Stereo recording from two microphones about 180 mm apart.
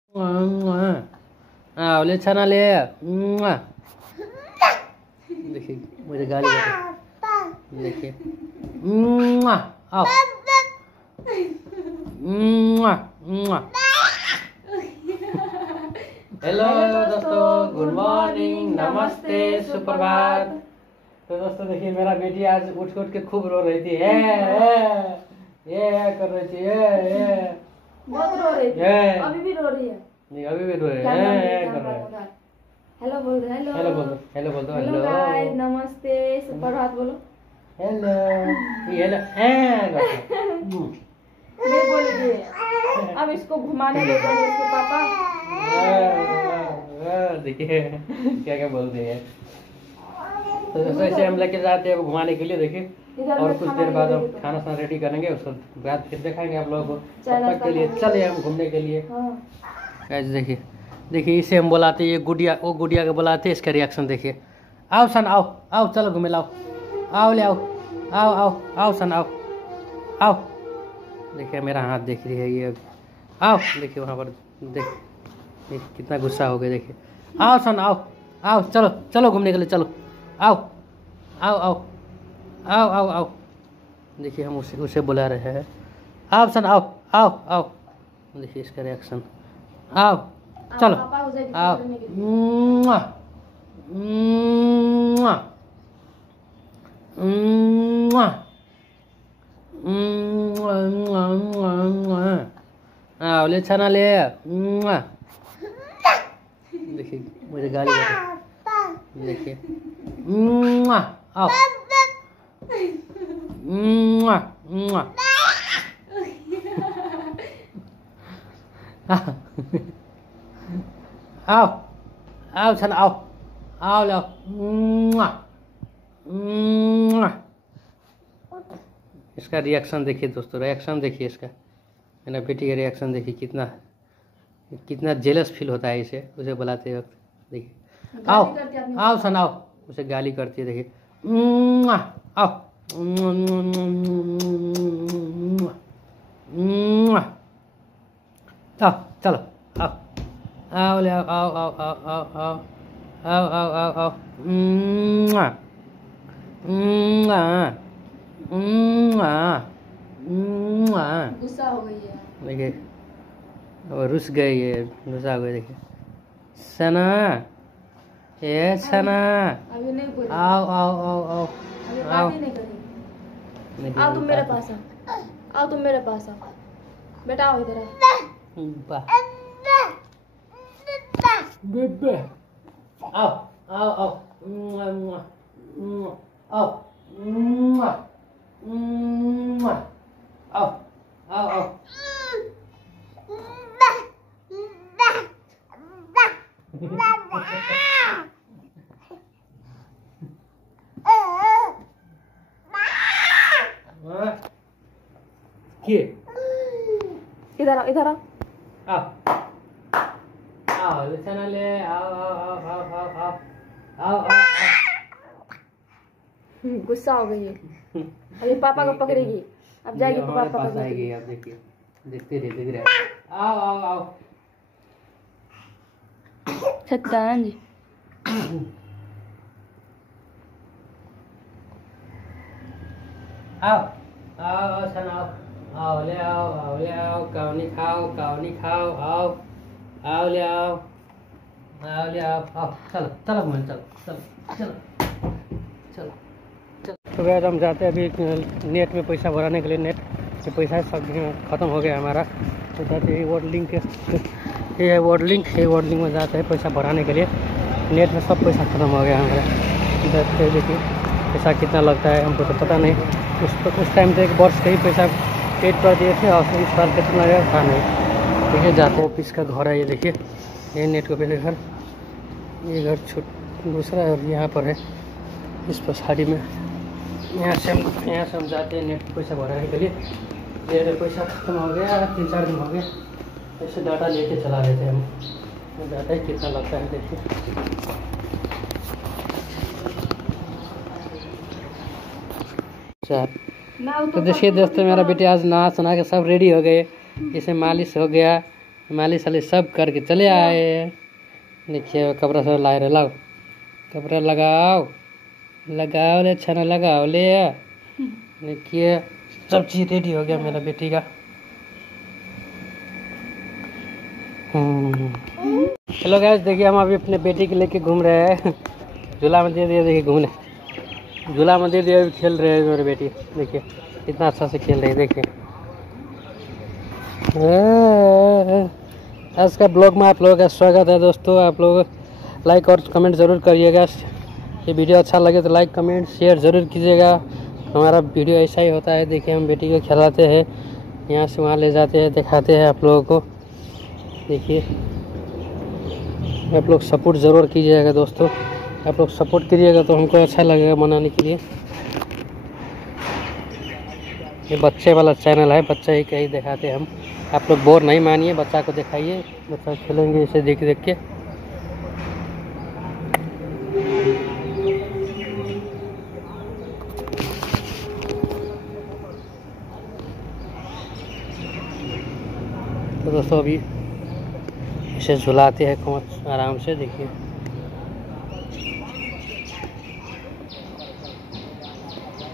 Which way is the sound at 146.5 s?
10° right (ahead or behind).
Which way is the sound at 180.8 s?
5° right (ahead or behind).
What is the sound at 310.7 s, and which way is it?
Speech, 40° right (ahead or behind).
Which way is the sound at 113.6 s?
10° right (ahead or behind).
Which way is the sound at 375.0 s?
Centre (ahead or behind).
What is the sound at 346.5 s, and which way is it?
Speech, 35° left (ahead or behind).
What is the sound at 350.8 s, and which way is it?
Speech, 30° left (ahead or behind).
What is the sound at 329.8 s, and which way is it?
Speech, 40° left (ahead or behind).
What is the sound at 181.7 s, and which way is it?
Speech, 45° right (ahead or behind).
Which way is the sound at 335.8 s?
10° left (ahead or behind).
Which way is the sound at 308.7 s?
30° right (ahead or behind).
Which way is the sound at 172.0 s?
10° right (ahead or behind).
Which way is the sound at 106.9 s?
5° right (ahead or behind).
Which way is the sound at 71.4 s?
10° right (ahead or behind).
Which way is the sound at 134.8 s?
10° right (ahead or behind).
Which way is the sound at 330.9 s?
40° left (ahead or behind).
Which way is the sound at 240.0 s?
45° right (ahead or behind).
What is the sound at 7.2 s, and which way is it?
Babbling, centre (ahead or behind).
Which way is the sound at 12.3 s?
10° right (ahead or behind).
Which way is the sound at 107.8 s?
5° left (ahead or behind).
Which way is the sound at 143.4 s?
10° right (ahead or behind).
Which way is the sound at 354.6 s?
Centre (ahead or behind).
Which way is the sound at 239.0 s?
50° right (ahead or behind).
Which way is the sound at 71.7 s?
10° right (ahead or behind).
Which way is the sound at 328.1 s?
40° left (ahead or behind).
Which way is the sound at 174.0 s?
70° left (ahead or behind).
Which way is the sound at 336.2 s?
35° left (ahead or behind).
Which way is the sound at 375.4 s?
Centre (ahead or behind).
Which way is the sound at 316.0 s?
5° right (ahead or behind).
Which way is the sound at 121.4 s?
15° right (ahead or behind).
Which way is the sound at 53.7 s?
5° right (ahead or behind).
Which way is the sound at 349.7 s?
45° left (ahead or behind).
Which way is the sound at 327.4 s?
15° left (ahead or behind).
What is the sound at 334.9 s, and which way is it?
Speech, 20° left (ahead or behind).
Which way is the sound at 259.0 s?
65° left (ahead or behind).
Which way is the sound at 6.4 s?
5° left (ahead or behind).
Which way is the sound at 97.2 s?
10° right (ahead or behind).